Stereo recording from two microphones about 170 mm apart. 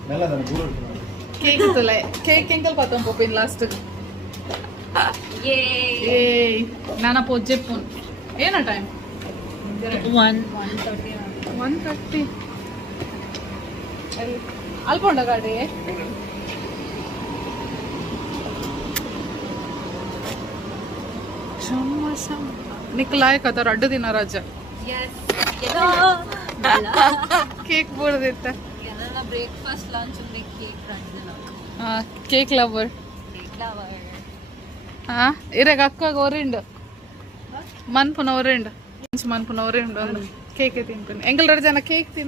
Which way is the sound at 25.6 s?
5° right (ahead or behind).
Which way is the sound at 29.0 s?
20° right (ahead or behind).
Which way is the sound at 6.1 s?
15° right (ahead or behind).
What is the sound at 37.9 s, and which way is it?
Speech, 5° left (ahead or behind).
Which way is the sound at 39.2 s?
15° right (ahead or behind).